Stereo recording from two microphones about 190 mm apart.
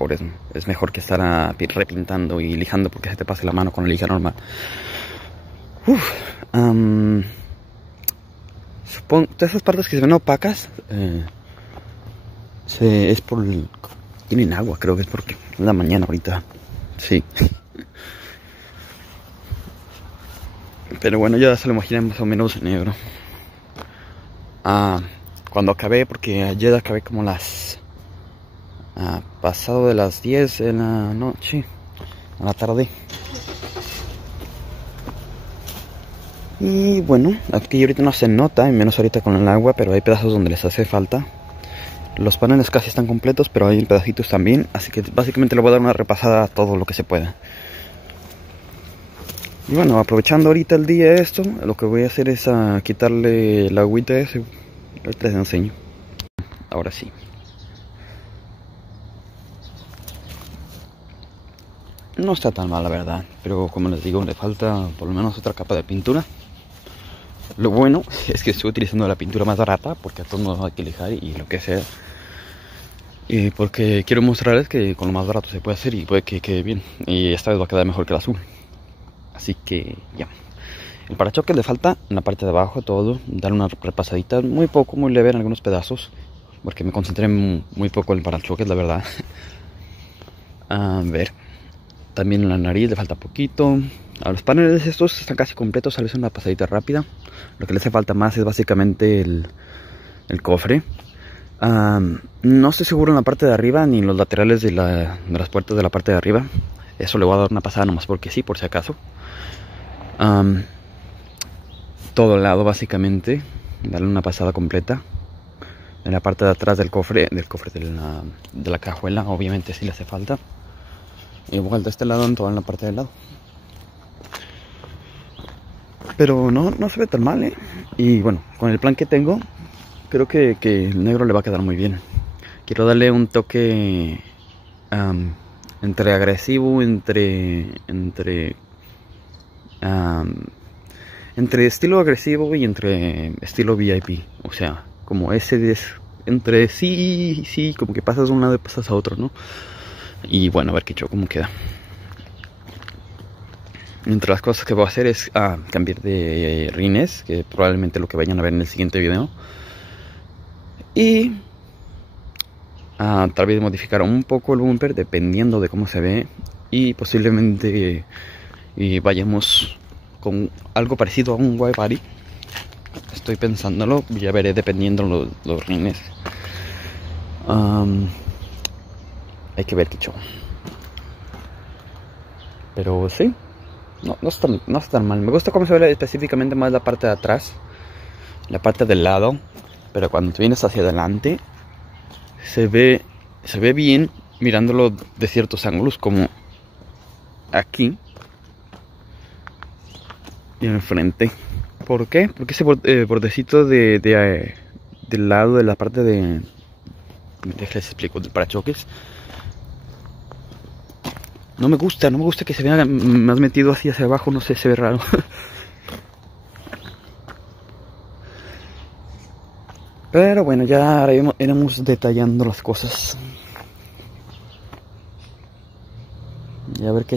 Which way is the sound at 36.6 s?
15° right (ahead or behind).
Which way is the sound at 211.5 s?
Centre (ahead or behind).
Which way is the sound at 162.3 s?
10° right (ahead or behind).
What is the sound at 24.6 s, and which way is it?
Speech, 5° right (ahead or behind).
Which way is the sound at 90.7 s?
5° right (ahead or behind).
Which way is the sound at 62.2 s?
25° right (ahead or behind).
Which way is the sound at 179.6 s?
15° right (ahead or behind).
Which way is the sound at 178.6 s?
10° right (ahead or behind).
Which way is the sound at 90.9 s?
5° right (ahead or behind).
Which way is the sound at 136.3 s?
15° right (ahead or behind).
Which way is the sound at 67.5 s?
15° left (ahead or behind).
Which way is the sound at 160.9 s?
20° right (ahead or behind).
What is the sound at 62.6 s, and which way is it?
Speech, 15° right (ahead or behind).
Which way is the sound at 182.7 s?
10° right (ahead or behind).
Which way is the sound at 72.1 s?
10° right (ahead or behind).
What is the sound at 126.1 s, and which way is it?
Speech, 5° right (ahead or behind).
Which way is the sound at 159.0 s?
20° right (ahead or behind).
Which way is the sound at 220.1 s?
10° right (ahead or behind).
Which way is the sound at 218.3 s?
15° right (ahead or behind).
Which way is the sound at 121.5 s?
20° left (ahead or behind).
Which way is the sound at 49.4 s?
10° right (ahead or behind).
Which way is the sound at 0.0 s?
10° right (ahead or behind).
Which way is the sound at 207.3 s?
5° right (ahead or behind).